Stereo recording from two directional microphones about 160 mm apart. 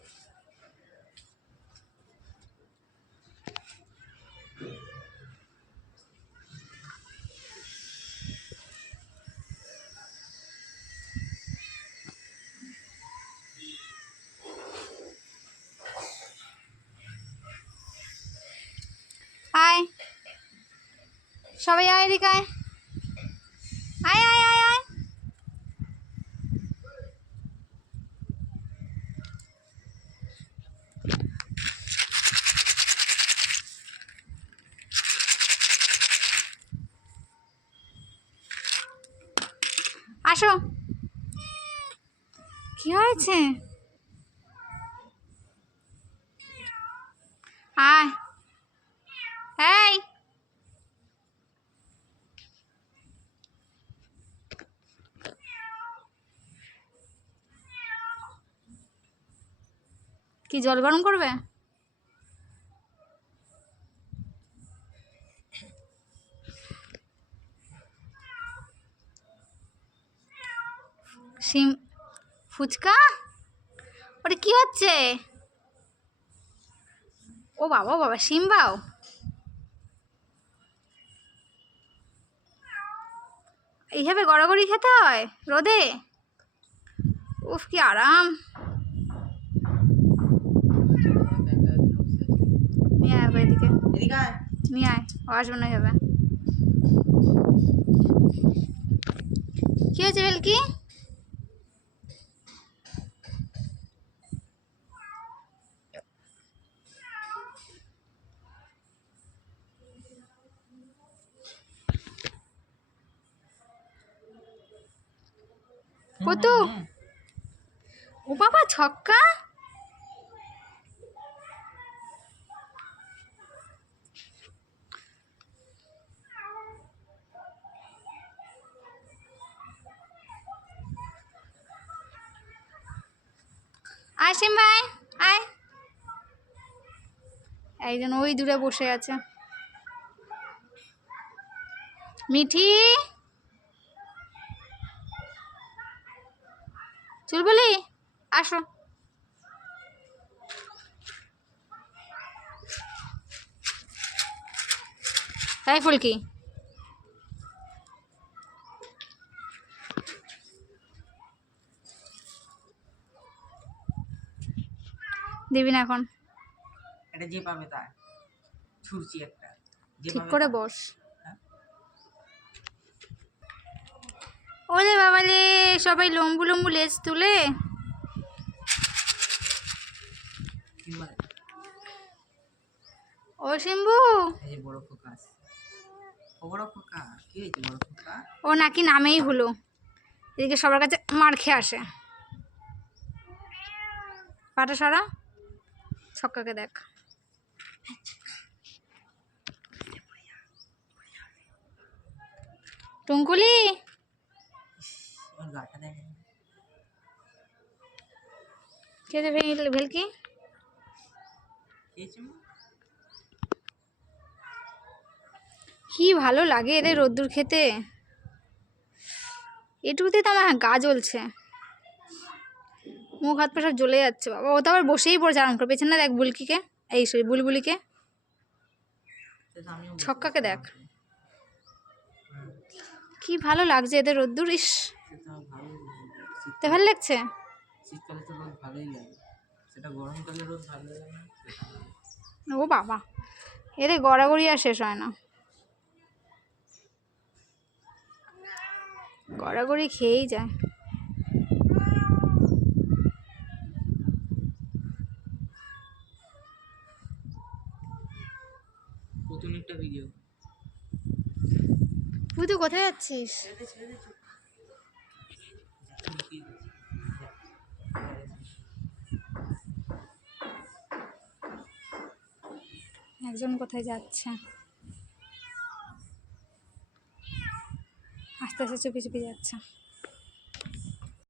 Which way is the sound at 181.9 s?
5° right (ahead or behind).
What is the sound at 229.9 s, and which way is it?
Speech, 5° right (ahead or behind).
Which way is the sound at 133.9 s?
5° right (ahead or behind).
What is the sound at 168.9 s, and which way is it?
Speech, 25° left (ahead or behind).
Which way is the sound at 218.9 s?
5° right (ahead or behind).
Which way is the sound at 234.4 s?
Centre (ahead or behind).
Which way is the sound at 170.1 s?
20° right (ahead or behind).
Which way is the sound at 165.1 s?
10° right (ahead or behind).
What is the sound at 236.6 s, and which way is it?
A woman's voice, 5° right (ahead or behind).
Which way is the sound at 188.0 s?
Centre (ahead or behind).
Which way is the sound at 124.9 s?
20° right (ahead or behind).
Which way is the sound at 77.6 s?
5° right (ahead or behind).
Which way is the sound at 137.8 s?
5° right (ahead or behind).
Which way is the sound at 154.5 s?
15° left (ahead or behind).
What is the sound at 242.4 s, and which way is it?
Speech, centre (ahead or behind).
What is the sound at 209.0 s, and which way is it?
Speech, 5° right (ahead or behind).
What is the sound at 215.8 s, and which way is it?
Speech, 10° right (ahead or behind).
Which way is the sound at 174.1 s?
5° right (ahead or behind).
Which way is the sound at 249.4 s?
10° right (ahead or behind).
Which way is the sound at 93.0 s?
10° right (ahead or behind).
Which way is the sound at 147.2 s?
5° right (ahead or behind).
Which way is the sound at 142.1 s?
10° right (ahead or behind).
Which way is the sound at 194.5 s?
10° right (ahead or behind).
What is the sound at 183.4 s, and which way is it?
Speech, 10° right (ahead or behind).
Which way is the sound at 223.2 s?
Centre (ahead or behind).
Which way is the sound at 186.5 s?
10° right (ahead or behind).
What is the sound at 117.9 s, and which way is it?
A woman's voice, centre (ahead or behind).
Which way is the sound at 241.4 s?
Centre (ahead or behind).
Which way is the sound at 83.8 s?
10° right (ahead or behind).